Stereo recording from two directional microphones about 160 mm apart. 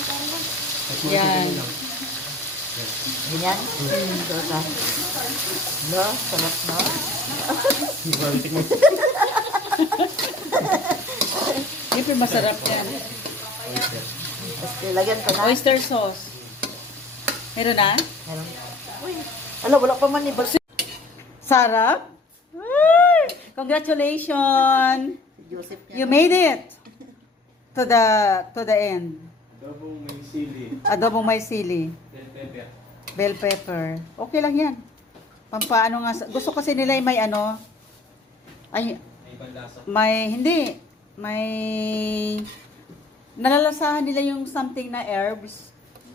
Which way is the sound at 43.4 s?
10° left (ahead or behind).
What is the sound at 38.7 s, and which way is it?
A woman's voice, 15° left (ahead or behind).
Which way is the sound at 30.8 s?
15° left (ahead or behind).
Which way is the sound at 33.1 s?
15° left (ahead or behind).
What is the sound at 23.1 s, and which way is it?
A woman's voice, 10° left (ahead or behind).